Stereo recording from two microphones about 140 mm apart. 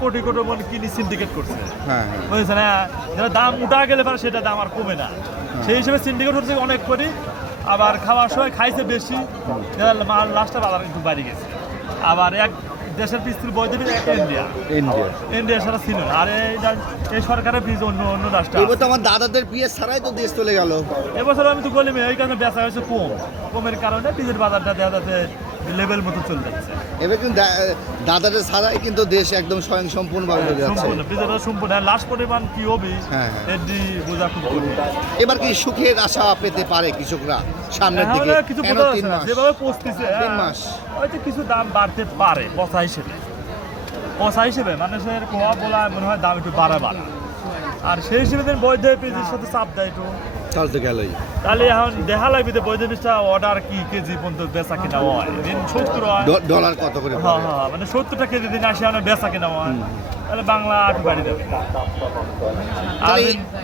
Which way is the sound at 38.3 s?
15° right (ahead or behind).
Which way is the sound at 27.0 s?
50° right (ahead or behind).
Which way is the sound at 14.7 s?
40° right (ahead or behind).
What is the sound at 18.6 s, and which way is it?
Speech, 55° right (ahead or behind).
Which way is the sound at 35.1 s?
50° right (ahead or behind).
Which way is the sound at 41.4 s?
20° right (ahead or behind).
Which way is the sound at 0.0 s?
25° right (ahead or behind).